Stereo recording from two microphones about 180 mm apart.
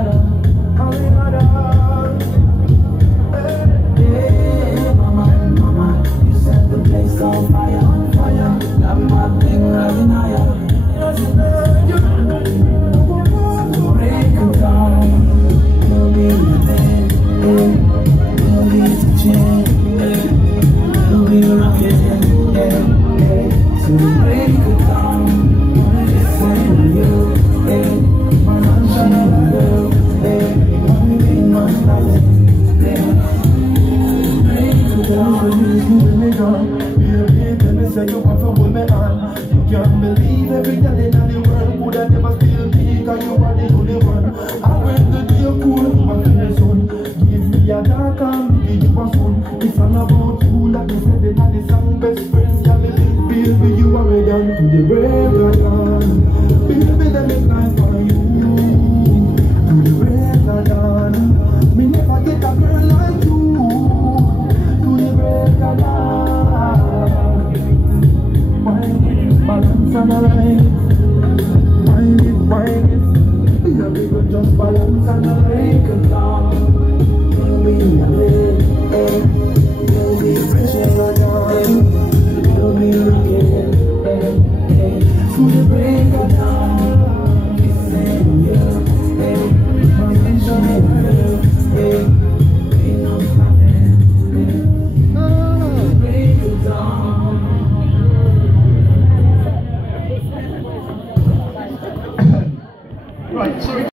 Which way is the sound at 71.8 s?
20° left (ahead or behind).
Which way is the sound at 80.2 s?
50° left (ahead or behind).